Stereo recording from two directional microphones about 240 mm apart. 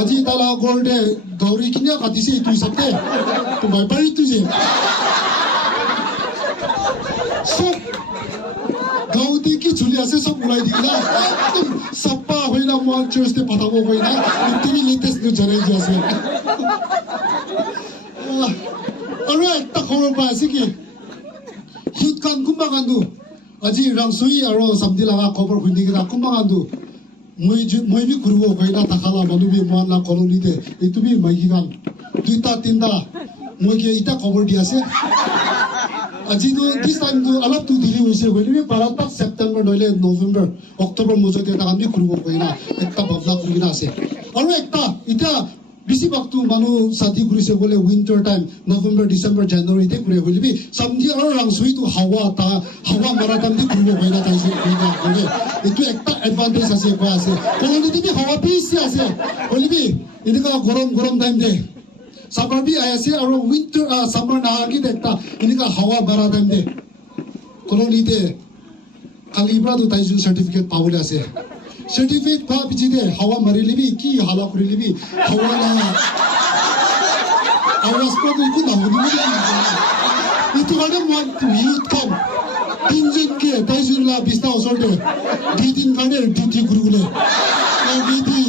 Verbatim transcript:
Ati tala golde gauri kinya katisi itu sakte. Tumbai pari itu je. So gaudi ki chuli ase सब mulai dikna. Tum sappa hoina mon choste patamo hoina. Tumi latest no jare jase. Alright, tak khobor pa ase ki. Hit kan kumba kandu. Aji rangsui aro samdi laga khobor hundi kita kumba kandu. Moi moi bi kurbo hoina takhala manu bi mon la koloni de. Itu bi mai kan. Duita tinda moi ke ita khobor dia ase. Aji do this time do alap tu dili hoise hoile bi paratak September noile November October mojote ta kanbi kurbo hoina ekta babla kurina ase. Aro ekta ita bisi baktu manu sati kurise bole winter time November December January te kure hoile bi samdi aro rangsui tu hawa ta hawa maratam di kurbo hoina taise hoina hoile itu ekta advantage ase ko ase koloni te bi hawa pisi ase hoile bi idika gorom gorom time de summer bi ayase aro winter uh, summer na agi dekta inika hawa bara time de koloni te kalibra tu taisu certificate paule ase certificate pa biji de hawa mari libi ki hala kuri libi hawa na awas ko tu ku na hudi itu kada mon tu youth kam tinjin ke taisu la bista osolte didin kade duty guru le didi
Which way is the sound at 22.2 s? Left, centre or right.
Left.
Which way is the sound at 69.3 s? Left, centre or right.
Left.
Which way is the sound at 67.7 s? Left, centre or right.
Left.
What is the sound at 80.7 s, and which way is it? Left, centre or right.
A man's voice, left.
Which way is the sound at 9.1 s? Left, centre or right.
Left.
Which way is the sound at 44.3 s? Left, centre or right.
Left.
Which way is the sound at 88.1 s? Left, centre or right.
Left.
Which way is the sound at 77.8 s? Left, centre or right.
Left.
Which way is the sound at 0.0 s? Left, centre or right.
Left.